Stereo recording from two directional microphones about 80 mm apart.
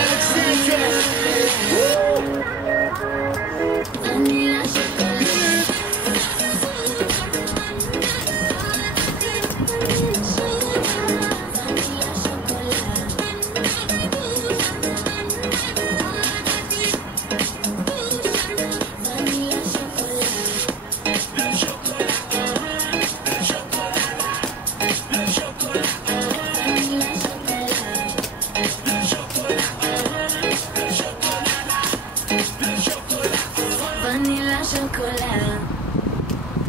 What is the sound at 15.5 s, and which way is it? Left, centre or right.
Music, right.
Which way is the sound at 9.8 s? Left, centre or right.
Right.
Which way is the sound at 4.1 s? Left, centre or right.
Centre.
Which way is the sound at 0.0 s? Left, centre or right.
Right.